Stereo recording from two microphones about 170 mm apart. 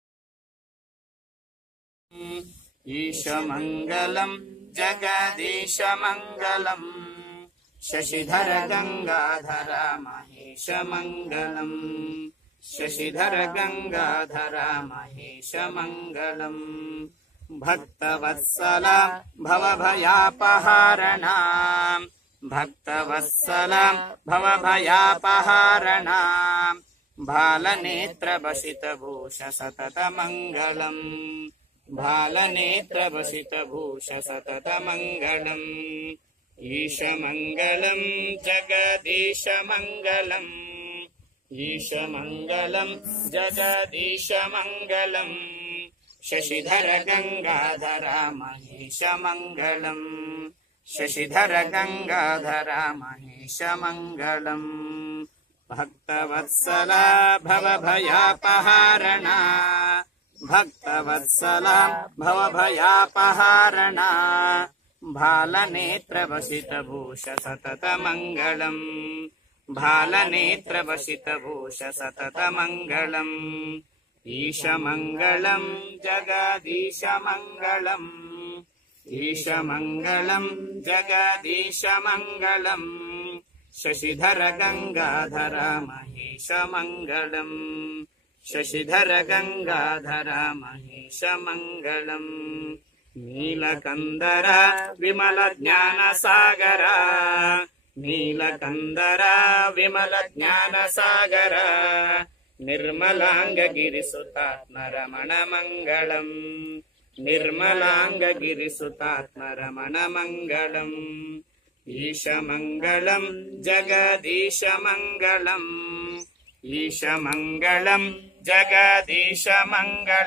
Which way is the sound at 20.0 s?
15° left (ahead or behind).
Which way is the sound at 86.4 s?
25° left (ahead or behind).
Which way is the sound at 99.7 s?
20° left (ahead or behind).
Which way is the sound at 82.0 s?
25° left (ahead or behind).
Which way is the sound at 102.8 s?
30° left (ahead or behind).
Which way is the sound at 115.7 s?
10° left (ahead or behind).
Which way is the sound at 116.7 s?
Centre (ahead or behind).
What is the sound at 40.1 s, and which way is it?
Mantra, 50° right (ahead or behind).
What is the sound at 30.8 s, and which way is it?
Mantra, 35° right (ahead or behind).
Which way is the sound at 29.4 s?
20° right (ahead or behind).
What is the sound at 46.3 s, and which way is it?
Mantra, 40° right (ahead or behind).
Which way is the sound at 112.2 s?
45° left (ahead or behind).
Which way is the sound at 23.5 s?
5° right (ahead or behind).